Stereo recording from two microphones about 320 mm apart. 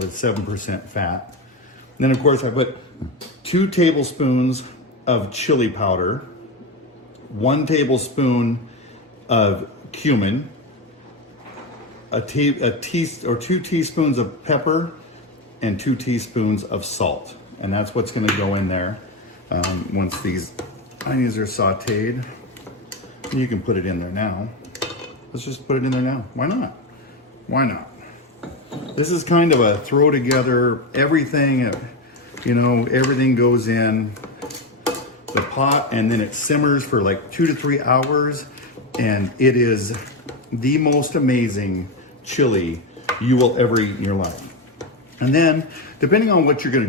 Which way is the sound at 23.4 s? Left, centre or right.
Left.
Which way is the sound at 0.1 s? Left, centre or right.
Left.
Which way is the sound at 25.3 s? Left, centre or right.
Centre.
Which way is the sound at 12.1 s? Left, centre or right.
Centre.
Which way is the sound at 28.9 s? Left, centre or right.
Centre.